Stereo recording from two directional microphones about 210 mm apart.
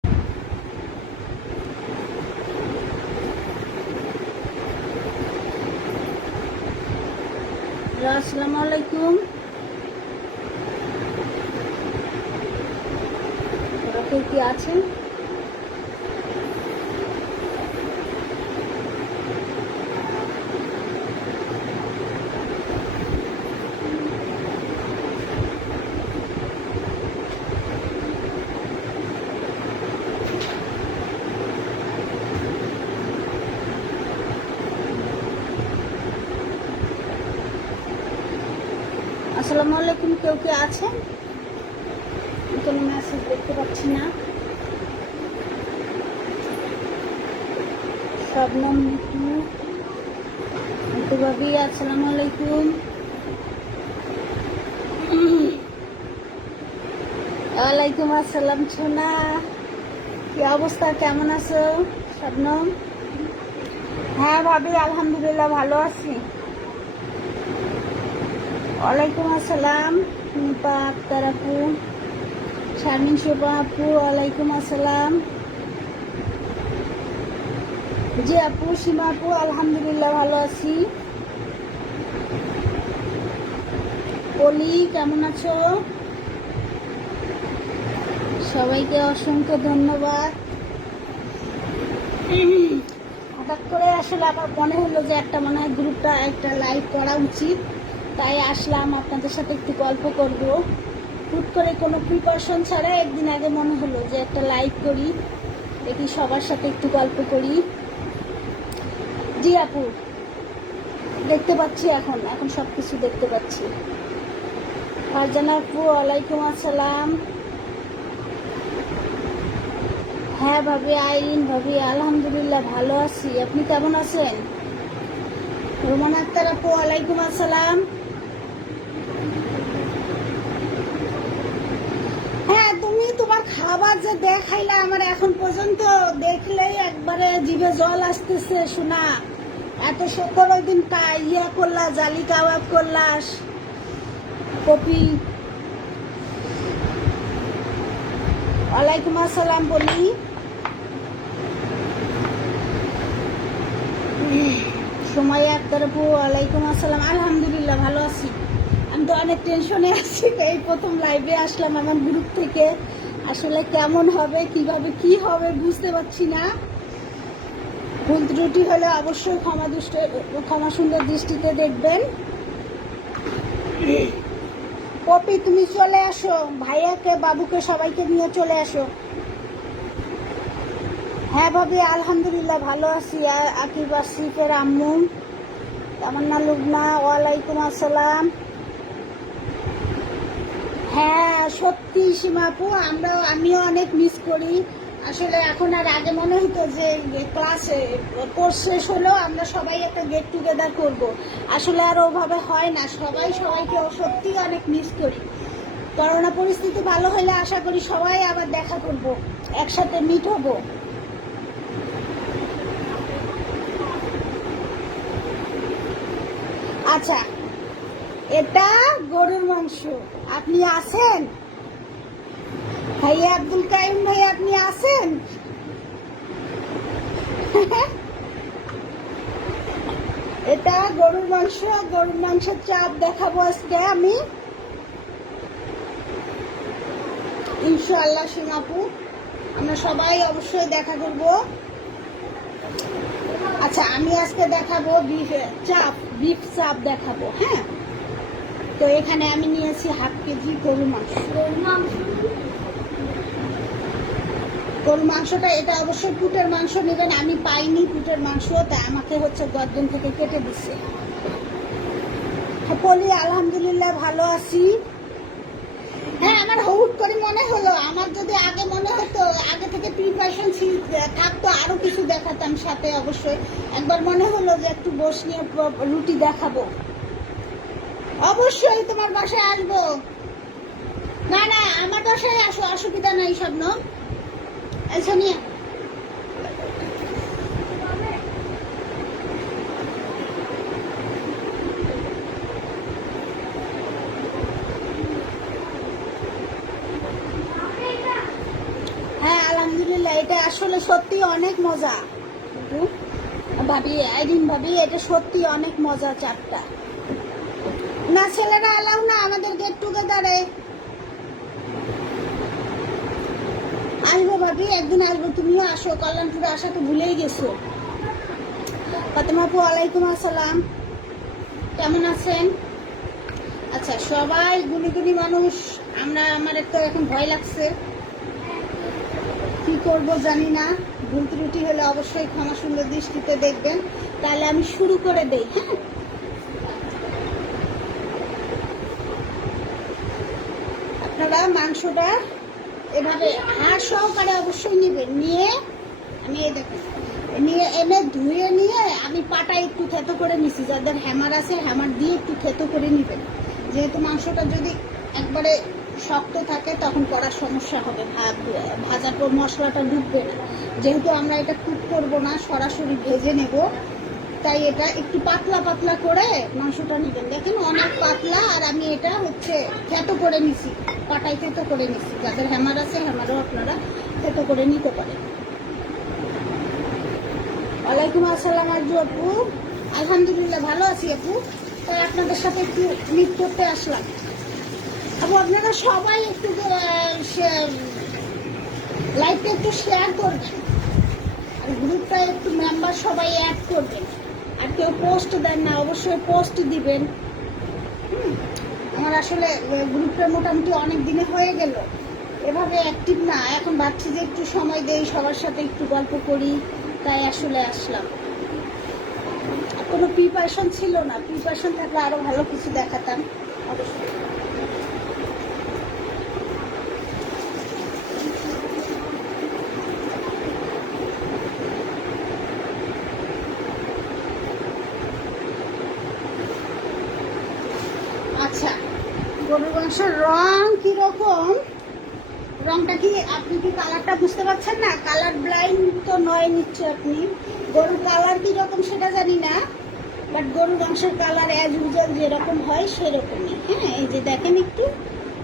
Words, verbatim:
আসসালামু আলাইকুম। কে কি আছেন? আসসালামু আলাইকুম। কেউ কে আছেন? কোনো মেসেজ দেখতে পাচ্ছি না। শবনম ভাবি আসসালামু আলাইকুম। ওয়ালাইকুম আসসালাম সোনা, কি অবস্থা, কেমন আছো শবনম? হ্যাঁ ভাবি আলহামদুলিল্লাহ ভালো আছি। ওয়ালাইকুম আসসালাম নিপা আক্তার আপু, শারমিন শোভা আপু ওয়ালাইকুম আসসালাম। জি আপু সীমা আপু আলহামদুলিল্লাহ ভালো আছি। পলি কেমন আছো? সবাইকে অসংখ্য ধন্যবাদ। হঠাৎ করে আসলে আমার মনে হলো যে একটা মনে হয় গ্রুপটা একটা লাইভ করা উচিত, তাই আসলাম আপনাদের সাথে একটু গল্প করব। হুট করে কোনো প্রিপারেশন ছাড়া একদিন আগে মনে হলো যে একটা লাইভ করি, দেখি সবার সাথে একটু গল্প করি। জি আপু দেখতে পাচ্ছি, এখন এখন সব কিছু দেখতে পাচ্ছি। ফারজানা আপু ওয়ালাইকুম আসসালাম। হ্যাঁ ভাবি আইরিন ভাবি আলহামদুলিল্লাহ ভালো আছি, আপনি কেমন আছেন? রোমান আক্তার আপু ওয়ালাইকুম আসসালাম। হ্যাঁ তুমি তোমার খাবার যে দেখাইলা আমার এখন পর্যন্ত দেখলেই একবারে জিভে জল আসতেছে শোনা। এত সুন্দর ওই দিন ইয়া করলা, জালি কাবাব করলা, কপি। ওয়ালাইকুম আসসালাম বলি। সময় আক্তার আপু ওয়ালাইকুম আসসালাম। আলহামদুলিল্লাহ ভালো আছি। আমি তো অনেক টেনশনে আছি, এই প্রথম লাইভে আসলাম আমার গ্রুপ থেকে। আসলে কেমন হবে কিভাবে কি হবে বুঝতে পারছি না। ভুল ত্রুটি হলে অবশ্যই ক্ষমা দুষ্ট ক্ষমা সুন্দর দৃষ্টিতে দেখবেন। পপি তুমি চলে আসো, ভাইয়াকে বাবুকে সবাইকে নিয়ে চলে আসো। হ্যাঁ ভাবি আলহামদুলিল্লাহ ভালো আছি। আকিব আসিফের আম্মু তামান্না লুবনা ওয়ালাইকুম আসসালাম। হ্যাঁ সত্যি সীমা আপু আমরা আমিও অনেক মিস করি। আসলে এখন আর আগে মনে হতো যে ক্লাসে কোর্স শেষ হলেও আমরা সবাই একটা গেট টুগেদার করবো, আসলে আর ওভাবে হয় না। সবাই সবাইকে সত্যি অনেক মিস করি। করোনা পরিস্থিতি ভালো হলে আশা করি সবাই আবার দেখা করব, একসাথে মিট হব। আচ্ছা এটা গরুর মাংস, আপনি আছেন? ভাইয়া আব্দুল কাইম ভাই আপনি আছেন? এটা গরুর মাংস, গরুর মাংসের চাপ দেখাবো আজকে আমি। ইনশাআল্লাহ সীমাপু আমরা সবাই অবশ্যই দেখা করব। আচ্ছা আমি আজকে দেখাবো বিফ চাপ, বিফ চাপ দেখাবো। হ্যাঁ, তো এখানে আমি নিয়েছি হাফ কেজি গরু মাংস। গরু মাংসটা এটা অবশ্যই পুটের মাংস নেবেন। আমি পাইনি পুটের মাংস, তাই আমাকে হচ্ছে গর্দন থেকে কেটে দিচ্ছে। বলি আলহামদুলিল্লাহ ভালো আছি। হ্যাঁ, আমার হুট করে মনে হলো, আমার যদি আগে মনে হতো, আগে থেকে প্রিপারেশন থাকতো আরো কিছু দেখাতাম সাথে। অবশ্যই একবার মনে হলো যে একটু বস নিয়ে রুটি দেখাবো। অবশ্যই তোমার বাসায় আসবো। না না আমার বাসায় আসো, অসুবিধা নাই। স্বপ্ন আচ্ছা নিয়ে এটা আসলে সত্যি অনেক মজা ভাবি, আইরিন ভাবি, এটা সত্যি অনেক মজা চাপটা। না ছেলেরা এলাও না আমাদের গেট টুগেদারে। আসবো ভাবি, একদিন আসবো, তুমিও আসো। কল্যাণপুরে আসা তো ভুলেই গেছো। ফাতেমা আপু ওয়ালাইকুম আসসালাম, কেমন আছেন? আচ্ছা সবাই গুলি গুলি মানুষ, আমরা আমার একটু এখন ভয় লাগছে, কি করবো জানি না। ভুল ত্রুটি হলে অবশ্যই ক্ষমা সুন্দর দৃষ্টিতে দেখবেন। তাহলে আমি শুরু করে দেই। হ্যাঁ, আপনারা মাংসটা এভাবে হাড় সহকারে অবশ্যই নেবেন। নিয়ে আমি এই দেখেন নিয়ে এনে ধুয়ে নিয়ে আমি পাটা একটু থেতো করে নিছি। যাদের হ্যামার আছে হ্যামার দিয়ে একটু থেতো করে নেবেন, যেহেতু মাংসটা যদি একবারে শক্ত থাকে তখন করার সমস্যা হবে, ভাজার পর মশলাটা ডুববে না। যেহেতু আমরা এটা কুক করবো না, সরাসরি ভেজে নেব, তাই এটা একটু পাতলা পাতলা করে মাংসটা নেবেন। দেখেন অনেক পাতলা, আর আমি এটা হচ্ছে থেতো করে নিছি, পাটায় থেতো করে নিছি। যাদের হ্যামার আছে হ্যামারও আপনারা থেতো করে নিতে পারেন। ওয়ালাইকুম আসসালাম আজু আপু, আলহামদুলিল্লাহ ভালো আছি আপু। তাই আপনাদের সাথে একটু মিট করতে আসলাম। আপু আপনারা সবাই একটু লাইভটা একটু শেয়ার করবেন, আর গ্রুপটা একটু মেম্বার সবাই অ্যাড করবেন। আর কেউ পোস্ট দেন না, অবশ্যই পোস্ট দিবেন। আমার আসলে গ্রুপটা মোটামুটি অনেক দিনে হয়ে গেল এভাবে অ্যাক্টিভ না, এখন ভাবছি যে একটু সময় দেই, সবার সাথে একটু গল্প করি, তাই আসলে আসলাম। কোনো প্রিপারেশন ছিল না, প্রিপারেশন থাকলে আরো ভালো কিছু দেখাতাম অবশ্যই। আচ্ছা গরুর মাংসের রং কিরকম, রংটা কি আপনি কি কালারটা বুঝতে পারছেন না? কালার ব্লাইন্ড তো নয় নিশ্চয় আপনি। গরুর কালার কিরকম সেটা জানি না, বাট গরুর মাংসের কালার অ্যাজ ইউজুয়াল যেরকম হয় সেরকমই। হ্যাঁ, এই যে দেখেন একটু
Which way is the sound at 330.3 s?
25° left (ahead or behind).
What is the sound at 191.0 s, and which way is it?
Child singing, 25° left (ahead or behind).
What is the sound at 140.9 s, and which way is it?
Speech, 20° left (ahead or behind).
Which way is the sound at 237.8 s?
20° left (ahead or behind).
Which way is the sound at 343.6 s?
25° left (ahead or behind).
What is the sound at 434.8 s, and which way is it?
Speech, 20° left (ahead or behind).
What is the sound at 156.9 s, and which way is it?
A woman's voice, 25° left (ahead or behind).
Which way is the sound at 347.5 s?
25° left (ahead or behind).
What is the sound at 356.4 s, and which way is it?
A child's voice, 25° left (ahead or behind).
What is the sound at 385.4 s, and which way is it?
A woman's voice, 30° left (ahead or behind).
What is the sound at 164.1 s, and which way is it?
A woman's voice, 20° left (ahead or behind).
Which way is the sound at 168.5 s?
25° left (ahead or behind).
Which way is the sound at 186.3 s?
20° left (ahead or behind).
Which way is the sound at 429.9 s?
5° left (ahead or behind).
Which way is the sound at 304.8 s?
20° left (ahead or behind).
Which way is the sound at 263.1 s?
25° left (ahead or behind).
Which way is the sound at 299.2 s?
20° left (ahead or behind).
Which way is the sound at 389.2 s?
25° left (ahead or behind).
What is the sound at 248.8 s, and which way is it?
Speech, 25° left (ahead or behind).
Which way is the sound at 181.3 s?
20° left (ahead or behind).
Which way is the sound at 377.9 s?
25° left (ahead or behind).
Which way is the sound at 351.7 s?
25° left (ahead or behind).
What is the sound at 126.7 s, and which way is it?
Speech, 25° left (ahead or behind).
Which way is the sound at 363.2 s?
25° left (ahead or behind).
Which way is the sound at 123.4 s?
15° left (ahead or behind).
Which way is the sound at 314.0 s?
20° left (ahead or behind).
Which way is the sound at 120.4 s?
15° left (ahead or behind).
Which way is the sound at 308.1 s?
20° left (ahead or behind).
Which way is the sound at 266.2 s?
25° left (ahead or behind).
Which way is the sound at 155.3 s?
20° left (ahead or behind).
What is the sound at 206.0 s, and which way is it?
A woman's voice, 30° left (ahead or behind).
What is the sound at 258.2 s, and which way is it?
A child's voice, 25° left (ahead or behind).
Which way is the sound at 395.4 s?
25° left (ahead or behind).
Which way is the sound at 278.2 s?
30° left (ahead or behind).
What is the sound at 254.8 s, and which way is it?
Speech, 25° left (ahead or behind).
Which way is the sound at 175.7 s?
20° left (ahead or behind).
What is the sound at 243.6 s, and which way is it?
Speech, 25° left (ahead or behind).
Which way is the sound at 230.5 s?
25° left (ahead or behind).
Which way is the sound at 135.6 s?
30° left (ahead or behind).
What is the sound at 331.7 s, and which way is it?
A child's voice, 25° left (ahead or behind).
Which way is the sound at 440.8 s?
30° left (ahead or behind).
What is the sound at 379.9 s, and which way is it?
A woman's voice, 25° left (ahead or behind).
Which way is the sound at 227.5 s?
25° left (ahead or behind).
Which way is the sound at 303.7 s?
20° left (ahead or behind).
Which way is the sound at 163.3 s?
20° left (ahead or behind).